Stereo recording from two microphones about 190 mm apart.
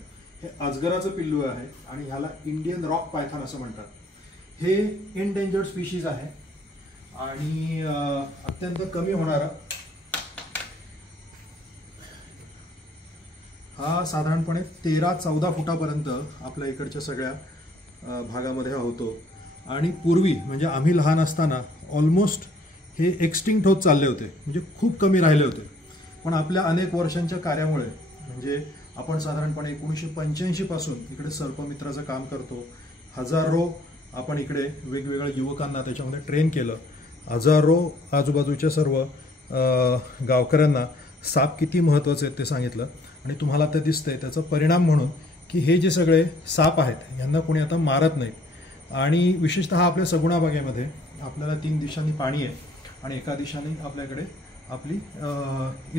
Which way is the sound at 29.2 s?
20° left (ahead or behind).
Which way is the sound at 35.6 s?
40° left (ahead or behind).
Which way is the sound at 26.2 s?
20° left (ahead or behind).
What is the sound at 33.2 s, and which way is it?
A man's voice, 15° left (ahead or behind).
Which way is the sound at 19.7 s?
35° left (ahead or behind).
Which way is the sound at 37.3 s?
50° left (ahead or behind).